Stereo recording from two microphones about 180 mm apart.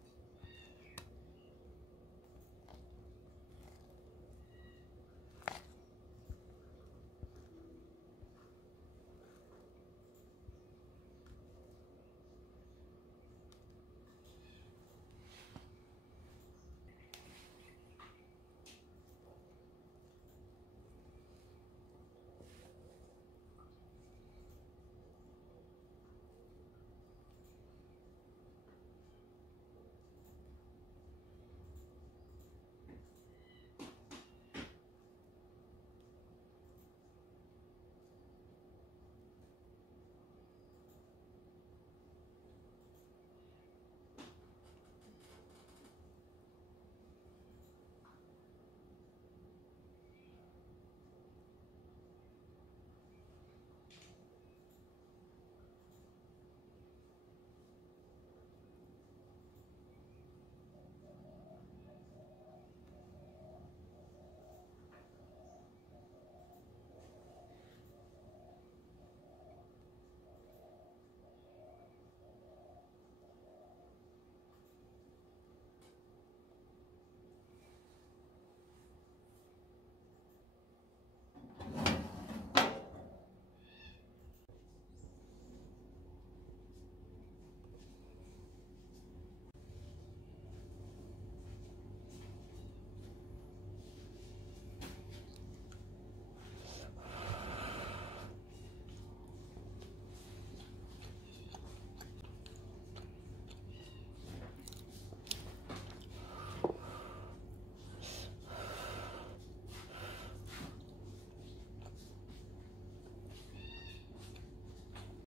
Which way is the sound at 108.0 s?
35° right (ahead or behind).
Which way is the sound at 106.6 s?
10° right (ahead or behind).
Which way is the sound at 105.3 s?
35° right (ahead or behind).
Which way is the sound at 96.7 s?
35° right (ahead or behind).